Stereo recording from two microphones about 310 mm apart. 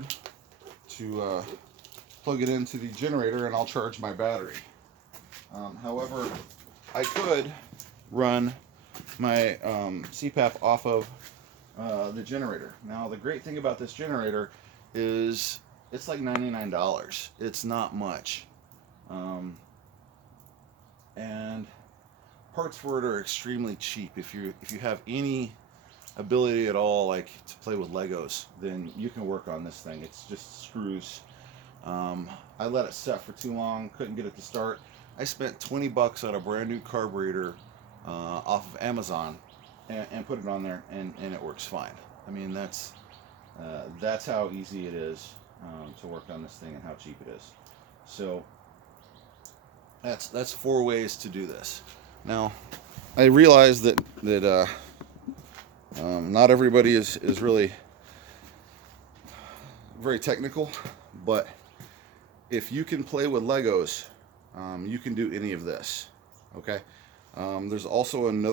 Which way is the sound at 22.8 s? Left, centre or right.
Centre.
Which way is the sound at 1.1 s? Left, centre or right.
Right.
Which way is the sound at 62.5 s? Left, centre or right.
Centre.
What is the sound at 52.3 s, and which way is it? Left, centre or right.
Speech, centre.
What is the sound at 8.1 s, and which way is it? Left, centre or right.
Speech, centre.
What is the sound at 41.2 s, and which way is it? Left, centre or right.
Speech, centre.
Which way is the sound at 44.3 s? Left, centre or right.
Centre.